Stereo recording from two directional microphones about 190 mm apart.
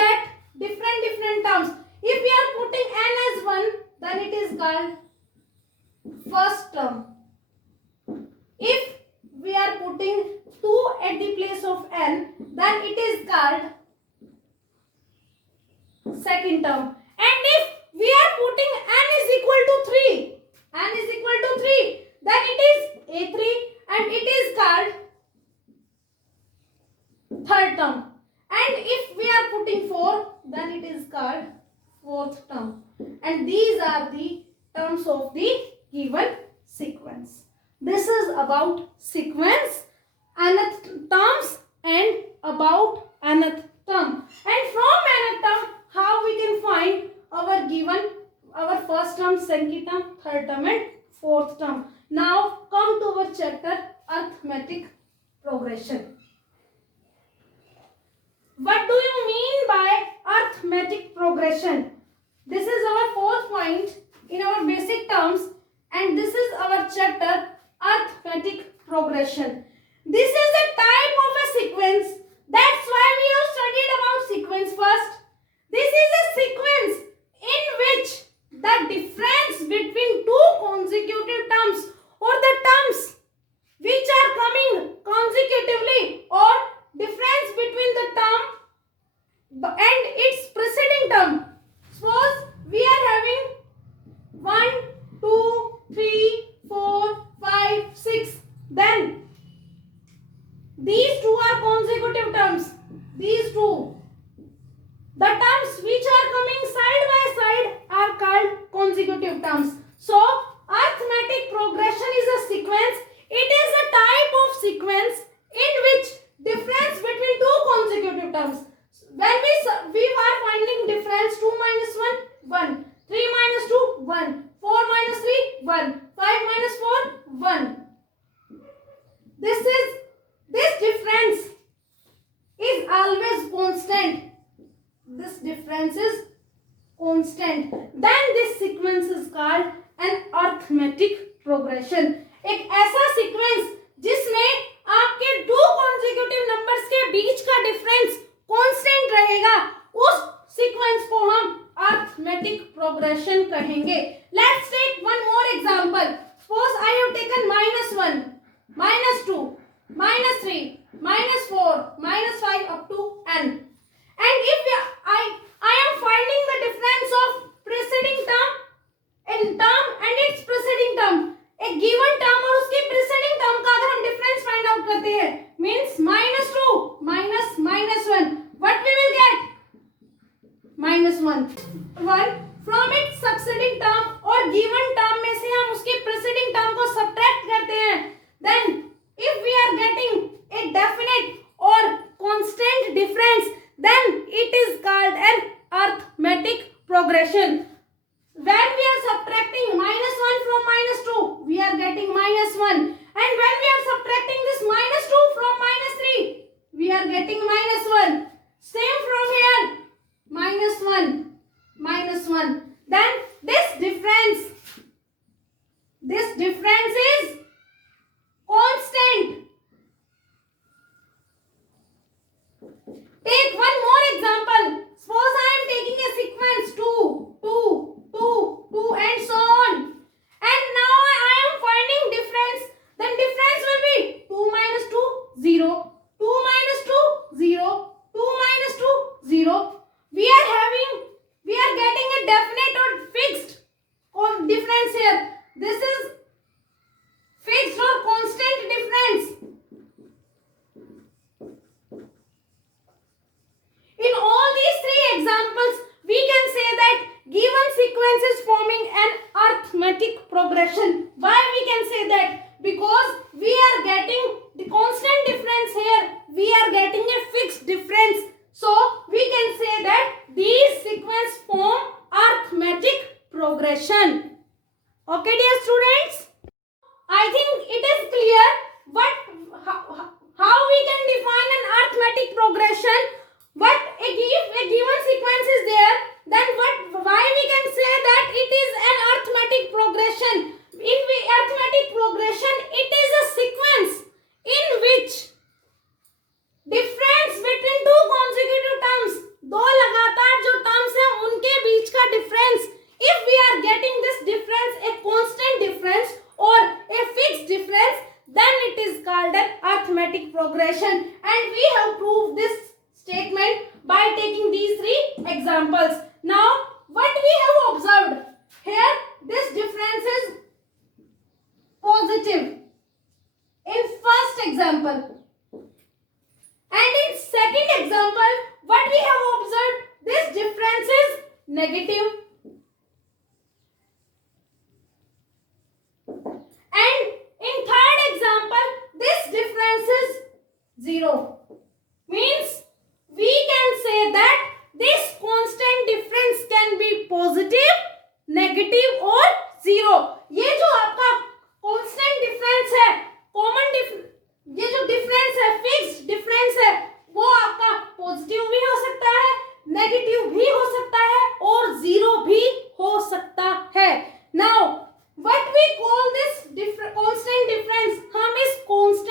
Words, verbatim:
get different different terms. If we are putting n as one, then it is called first term. If we are putting two at the place of n, then it is called second term. And if we are putting n is equal to three, n is equal to three, then it is a three and it is called third term. And if we are putting four, then it is called fourth term. And these are the terms of the given sequence. This is about sequence, nth terms, and about nth term. And from nth term, how we can find our given, our first term, second term, third term, and fourth term. Now come to our chapter arithmetic progression. What do you mean by arithmetic progression? This is our fourth point in our basic terms, and this is our chapter arithmetic progression. This is a type of a sequence. That's why we have studied about sequence first. This is a sequence in which the difference between two consecutive terms or the terms which are coming consecutively or difference between the term and its preceding term. Suppose we are having one, two, three, four, five, six. Then these two are consecutive terms. These two. The terms which are coming side by side are called consecutive terms. So, arithmetic progression is a sequence. It is a type of sequence in which difference between two consecutive terms. When we, we are finding difference, two minus one, one. three minus two, one. four minus three, one. five minus four, one. This is, this difference is always constant. This difference is constant. Then this sequence is called an arithmetic progression. एक ऐसा sequence जिसमें आपके दो consecutive numbers के बीच का difference constant रहेगा, उस sequence को हम arithmetic progression कहेंगे. Let's take one more example. Suppose I have taken minus one, minus two, minus three, minus four, minus five up to n. And if I, I am finding the difference of preceding term in term and its preceding term, एक given term और उसकी preceding term का अगर हम difference find out करते हैं, means minus two minus minus one, what we will get? minus one. one from its succeeding term और given term में से हम उसकी preceding term को subtract करते हैं, then if we are getting a definite or constant difference, then it is called an arithmetic progression. When we are subtracting minus one from minus two, we are getting minus one. And when we are subtracting this minus two from minus three, we are getting minus one. Same from here, minus one, minus one. Then this difference, this difference is constant. Take one more example. Suppose I am taking a sequence two, two, two, two and so on. And now I am finding difference. Then difference will be two minus two, zero. two minus two, zero. two minus two, zero. We are having, we are getting a definite or fixed or difference here. This is fixed or constant difference. In all these three examples, we can say that given sequence is forming an arithmetic progression. Why we can say that? Because we are getting the constant difference here. We are getting a fixed difference. So, we can say that these sequence form arithmetic progression. Okay, dear students? I think it is clear what how, how we can define an arithmetic progression. But if a given sequence is there, then what why we can say that it is an arithmetic progression. In arithmetic progression, it is a sequence in which difference between two consecutive terms, दो लगातार जो terms हैं उनके बीच का difference, if we are getting this difference a constant difference or a fixed difference, then it is called an arithmetic progression. And we have proved this statement by taking these three examples. Now, what we have observed here, this difference is positive in first example. And in second example, what we have observed, this difference is negative. And in third example, this difference is zero. Means we can say that this constant difference can be positive, negative or zero. ये जो आपका constant difference है, common difference, ये जो difference है, fixed difference है, वो आपका positive भी हो सकता है, negative भी हो सकता है और zero भी हो सकता है. Now, what we call this different constant difference, हम इस constant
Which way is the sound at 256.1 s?
5° right (ahead or behind).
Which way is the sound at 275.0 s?
15° right (ahead or behind).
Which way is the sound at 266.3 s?
25° right (ahead or behind).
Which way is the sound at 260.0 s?
30° right (ahead or behind).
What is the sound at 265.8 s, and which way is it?
Hands, 30° right (ahead or behind).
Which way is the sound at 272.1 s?
25° right (ahead or behind).